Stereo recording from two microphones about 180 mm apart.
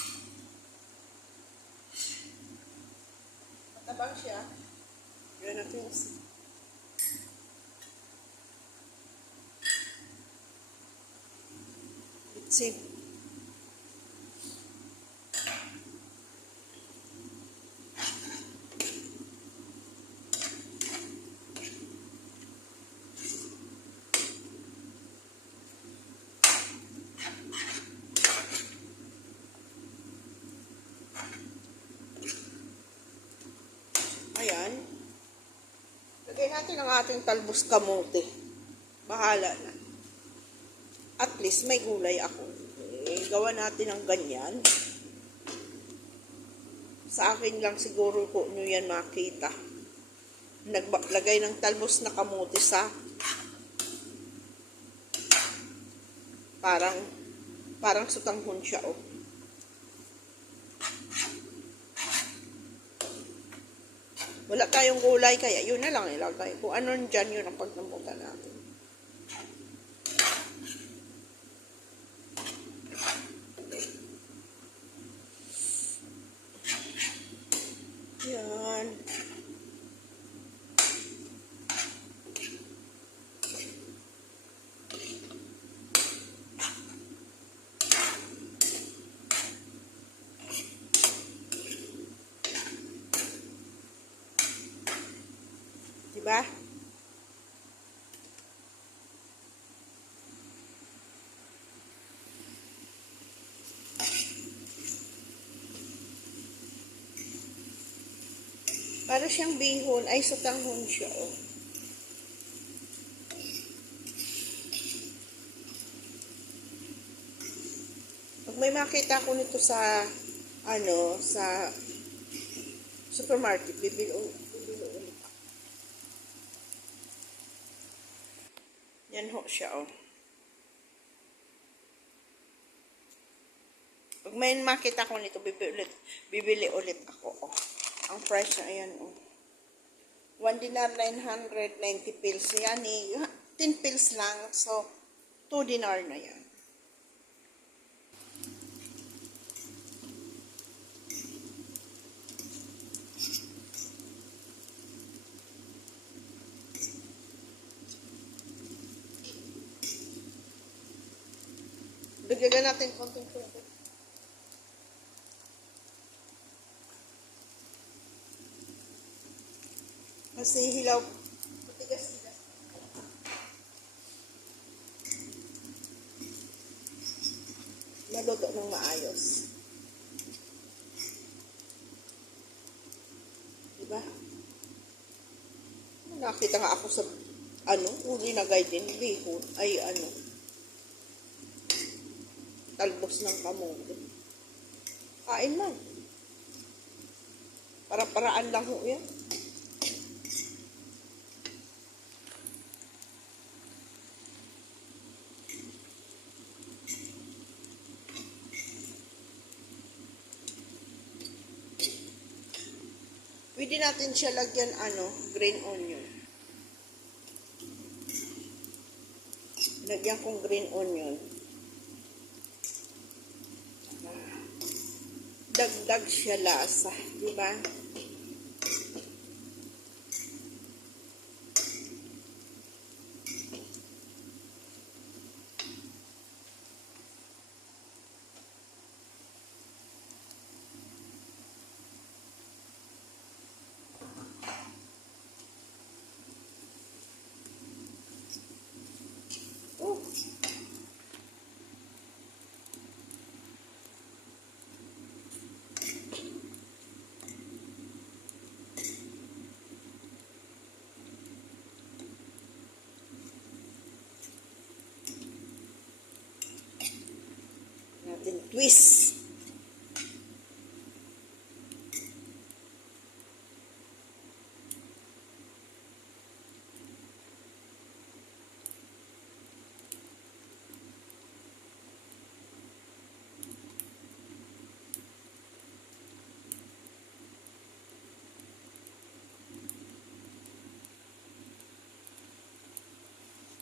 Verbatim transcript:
Matabang siya. Gawin natin yung isa. Bitsin. Ayan. Lagay natin ang ating talbos kamote. Bahala na. At least may gulay ako. Okay. Gawa natin ang ganyan. Sa akin lang siguro ko nyo yan makita. Naglagay ng talbos na kamote sa parang parang sutanghon siya, oh. Wala tayong gulay, kaya yun na lang ilagay. Kung ano dyan, yun ang pagnamutan natin. Yan. Diba? Para siyang bihon, ay sutanghon siya, oh. Pag may makita ko nito sa ano, sa supermarket, bibili ulit. Yan ho siya, oh. Pag may makita ko nito, bibili ulit, bibili ulit ako, oh. Ang price na, ayan, oh. one dinar, nine hundred ninety pills. Yan, eh. ten pills lang. So, two dinar na yan. Bigyan natin konting tubig. Kasi hilaw, matigas-tigas. Maluto ng maayos. Diba? Nakita nga ako sa, ano, uli na guide din, bihon, ay ano, talbos ng kamote. Kain lang. Para-paraan lang ho yan. Pwede natin siya lagyan, ano, green onion. Lagyan kong green onion. Dagdag siya lasa, di ba? Then twist.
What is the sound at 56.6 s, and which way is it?
A woman's voice, centre (ahead or behind).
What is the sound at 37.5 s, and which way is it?
Speech, centre (ahead or behind).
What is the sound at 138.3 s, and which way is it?
A woman's voice, 10° right (ahead or behind).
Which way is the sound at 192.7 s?
5° right (ahead or behind).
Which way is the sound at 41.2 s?
5° left (ahead or behind).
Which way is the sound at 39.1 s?
5° left (ahead or behind).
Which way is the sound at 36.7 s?
20° left (ahead or behind).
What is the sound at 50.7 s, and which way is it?
A woman's voice, centre (ahead or behind).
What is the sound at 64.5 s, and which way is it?
A woman's voice, 5° left (ahead or behind).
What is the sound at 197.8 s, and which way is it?
Speech, 5° right (ahead or behind).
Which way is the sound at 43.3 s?
5° left (ahead or behind).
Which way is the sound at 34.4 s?
Centre (ahead or behind).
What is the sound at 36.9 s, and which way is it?
A woman's voice, 10° left (ahead or behind).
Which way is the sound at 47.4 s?
5° right (ahead or behind).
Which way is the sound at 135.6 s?
5° right (ahead or behind).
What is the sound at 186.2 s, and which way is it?
Speech, 5° right (ahead or behind).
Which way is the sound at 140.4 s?
10° right (ahead or behind).